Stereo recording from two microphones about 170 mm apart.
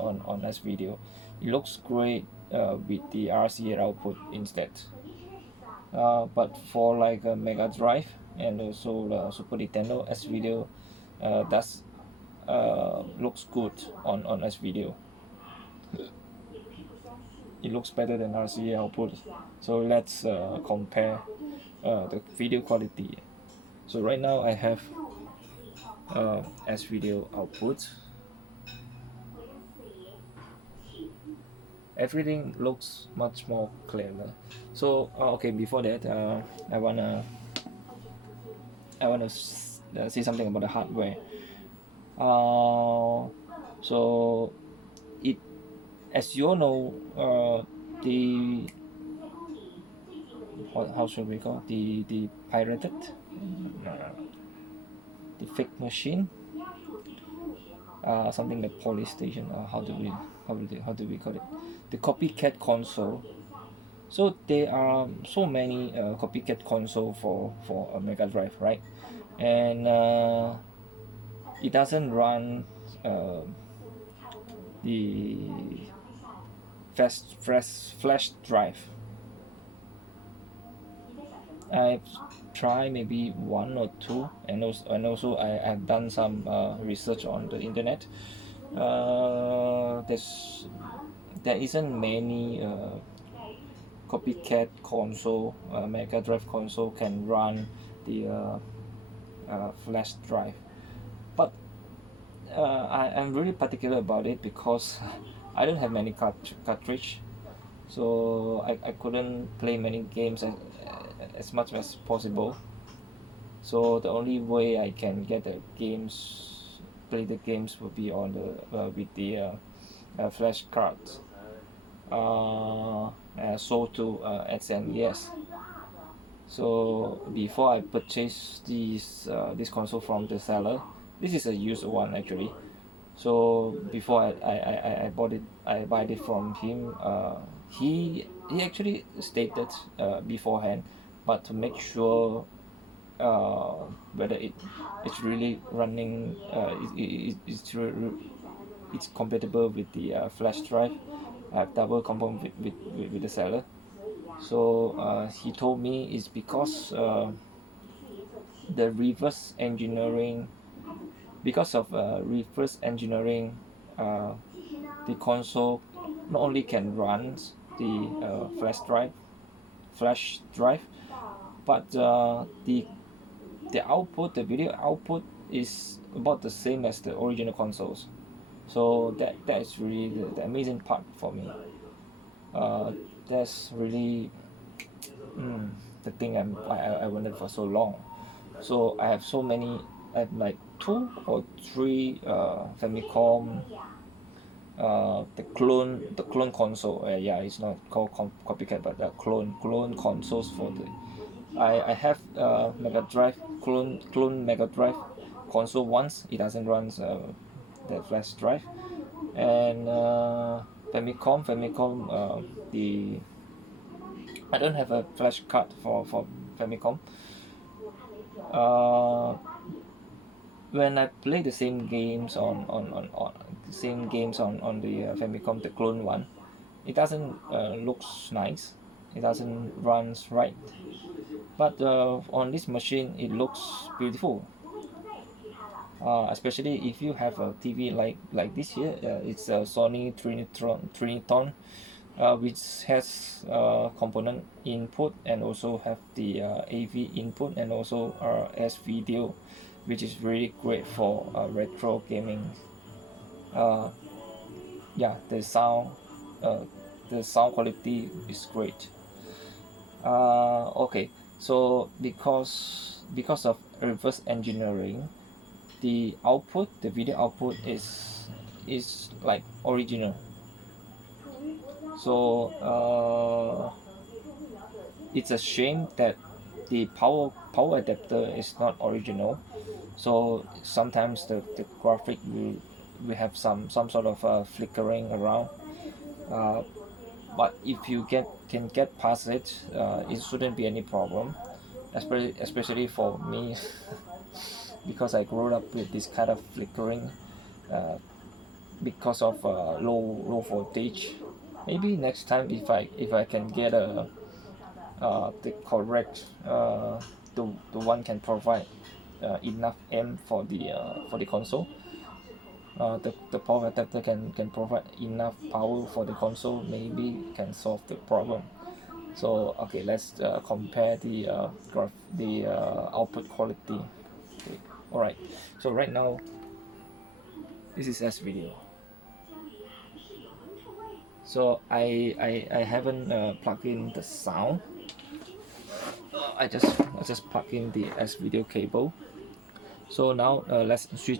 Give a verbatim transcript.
on, on this video. It looks great uh, with the R C A output instead. Uh, but for like a Mega Drive and also the Super Nintendo S-Video, uh, that's uh, looks good on, on S-Video. It looks better than R C A output. So let's uh, compare uh, the video quality. So right now I have uh, S-Video output. Everything looks much more clearer. So uh, okay, before that, uh, I wanna I wanna s uh, say something about the hardware. Uh, so it, as you all know, uh, the how, how should we call the the pirated, uh, the fake machine, uh, something like Polystation. Uh, how do we how do we, how do we call it? The copycat console. So there are so many uh, copycat console for for a Mega Drive, right? And uh, it doesn't run uh, the fast flash flash drive. I've tried maybe one or two, and also and also I have done some uh, research on the internet. Uh, there's there isn't many uh, copycat console, uh, Mega Drive console can run the uh, uh, flash drive, but uh, I am really particular about it because I don't have many cart cartridge, so I, I couldn't play many games as, as much as possible. So the only way I can get the games, play the games, will be on the uh, with the uh, uh, flash cards. Uh, uh, sold to uh, S N E S. So before I purchased this uh, this console from the seller, this is a used one actually. So before I, I, I, I bought it, I bought it from him. Uh, he he actually stated uh, beforehand, but to make sure uh, whether it it's really running, uh, it, it, it's re it's compatible with the uh, flash drive. I have double confirmed with, with, with, with the seller. So uh, he told me it's because uh, the reverse engineering, because of uh, reverse engineering, uh, the console not only can run the uh, flash drive, flash drive, but uh, the the output, the video output is about the same as the original consoles. So that that is really the, the amazing part for me. Uh, that's really mm, the thing I'm, I I wanted for so long. So I have so many. I have like two or three uh, Famicom. Uh, the clone the clone console. Uh, yeah, it's not called com- copycat, but the clone clone consoles for the. I I have uh, Mega Drive clone clone Mega Drive console once. It doesn't run uh, the flash drive, and uh, Famicom Famicom uh, the. I don't have a flash card for for Famicom. Uh, when I play the same games on on on, on same games on on the uh, Famicom, the clone one, it doesn't uh, looks nice. It doesn't runs right. But uh, on this machine, it looks beautiful. Uh, especially if you have a T V like like this here, uh, it's a Sony Trinitron Triniton, uh, which has uh, component input and also have the uh, A V input and also uh, S-Video, which is really great for uh, retro gaming. Uh, yeah, the sound, uh, the sound quality is great. Uh, okay, so because because of reverse engineering, the output, the video output is is like original. So uh, it's a shame that the power power adapter is not original. So sometimes the, the graphic will we have some some sort of uh, flickering around. Uh, but if you get can get past it, uh, it shouldn't be any problem. Especially especially for me, because I grew up with this kind of flickering, uh, because of uh, low low voltage. Maybe next time if I if I can get a uh, the correct uh, the the one can provide uh, enough amp for the uh, for the console. Uh, the the power adapter can can provide enough power for the console. Maybe can solve the problem. So okay, let's uh, compare the uh, graph the uh, output quality. Okay. All right. So right now, this is S-Video. So I I, I haven't uh, plugged in the sound. Uh, I just I just plug in the S-Video cable. So now uh, let's switch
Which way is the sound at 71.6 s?
45° right (ahead or behind).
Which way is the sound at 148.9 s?
35° right (ahead or behind).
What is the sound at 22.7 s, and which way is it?
A man's voice, 45° right (ahead or behind).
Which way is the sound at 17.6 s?
40° right (ahead or behind).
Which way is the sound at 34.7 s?
60° right (ahead or behind).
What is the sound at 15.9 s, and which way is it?
Speech, 35° right (ahead or behind).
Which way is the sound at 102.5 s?
30° right (ahead or behind).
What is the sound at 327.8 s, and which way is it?
A man's voice, 65° right (ahead or behind).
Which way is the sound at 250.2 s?
40° right (ahead or behind).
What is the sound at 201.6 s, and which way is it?
Speech, 35° right (ahead or behind).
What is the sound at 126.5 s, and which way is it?
Speech, 30° right (ahead or behind).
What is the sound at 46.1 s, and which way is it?
Speech, 45° right (ahead or behind).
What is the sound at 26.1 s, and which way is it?
Speech, 70° right (ahead or behind).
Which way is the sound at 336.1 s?
60° right (ahead or behind).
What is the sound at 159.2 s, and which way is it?
Speech, 35° right (ahead or behind).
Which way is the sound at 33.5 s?
90° right.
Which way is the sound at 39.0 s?
45° right (ahead or behind).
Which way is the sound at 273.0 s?
35° right (ahead or behind).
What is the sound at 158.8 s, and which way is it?
Speech, 35° right (ahead or behind).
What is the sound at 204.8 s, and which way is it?
Speech, 40° right (ahead or behind).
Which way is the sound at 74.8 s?
50° right (ahead or behind).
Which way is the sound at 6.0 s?
35° right (ahead or behind).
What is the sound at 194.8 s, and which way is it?
Speech, 40° right (ahead or behind).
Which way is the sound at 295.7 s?
30° right (ahead or behind).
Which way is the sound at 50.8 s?
45° right (ahead or behind).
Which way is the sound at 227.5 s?
40° right (ahead or behind).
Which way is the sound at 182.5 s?
35° right (ahead or behind).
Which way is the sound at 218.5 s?
35° right (ahead or behind).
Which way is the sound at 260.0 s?
30° right (ahead or behind).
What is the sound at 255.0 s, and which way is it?
Speech, 40° right (ahead or behind).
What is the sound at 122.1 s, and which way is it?
Speech, 30° right (ahead or behind).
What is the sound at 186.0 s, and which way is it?
Speech, 35° right (ahead or behind).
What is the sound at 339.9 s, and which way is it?
Speech, 65° right (ahead or behind).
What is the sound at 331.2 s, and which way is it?
Speech, 60° right (ahead or behind).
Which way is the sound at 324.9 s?
35° right (ahead or behind).